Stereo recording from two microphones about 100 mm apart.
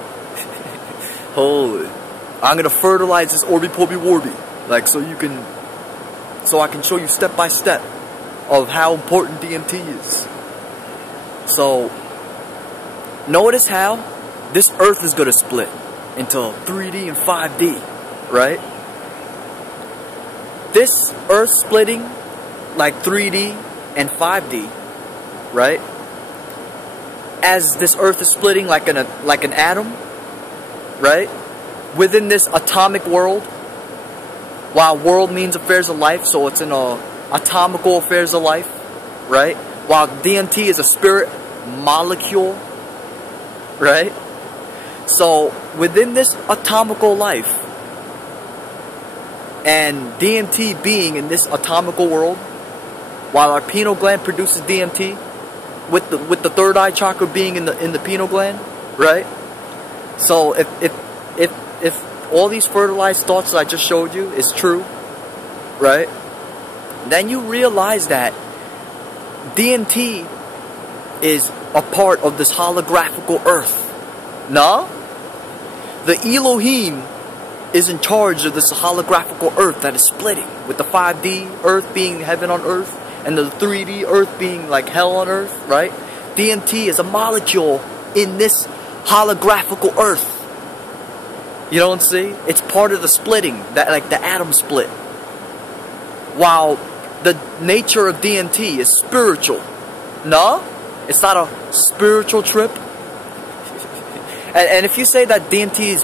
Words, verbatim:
Holy. I'm gonna fertilize this Orby Poby Warby. Like, so you can, so I can show you step by step of how important D M T is. So, notice how this Earth is gonna split into three D and five D, right? This Earth splitting like three D and five D, right? As this Earth is splitting like an like an atom, right? Within this atomic world, while world means affairs of life, so it's in a atomical affairs of life, right? While D M T is a spirit molecule, right? So within this atomical life, and D M T being in this atomical world, while our pineal gland produces D M T, with the with the third eye chakra being in the in the pineal gland, right? So if if if if all these fertilized thoughts that I just showed you is true, right? Then you realize that D M T is a part of this holographical Earth. No? The Elohim is in charge of this holographical Earth that is splitting, with the five D Earth being heaven on Earth and the three D Earth being like hell on Earth, right? D M T is a molecule in this holographical Earth. You don't see? It's part of the splitting, that like the atom split. While the nature of D M T is spiritual. No? It's not a spiritual trip. and, and if you say that D M T is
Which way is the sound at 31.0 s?
15° right (ahead or behind).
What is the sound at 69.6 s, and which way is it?
Speech, 15° right (ahead or behind).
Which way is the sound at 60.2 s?
15° right (ahead or behind).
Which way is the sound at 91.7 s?
10° right (ahead or behind).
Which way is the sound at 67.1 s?
15° right (ahead or behind).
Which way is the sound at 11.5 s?
20° right (ahead or behind).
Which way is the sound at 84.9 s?
15° right (ahead or behind).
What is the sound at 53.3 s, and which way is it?
Speech, 15° right (ahead or behind).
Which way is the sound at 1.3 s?
20° right (ahead or behind).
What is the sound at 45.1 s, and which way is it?
Speech, 15° right (ahead or behind).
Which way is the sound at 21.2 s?
20° right (ahead or behind).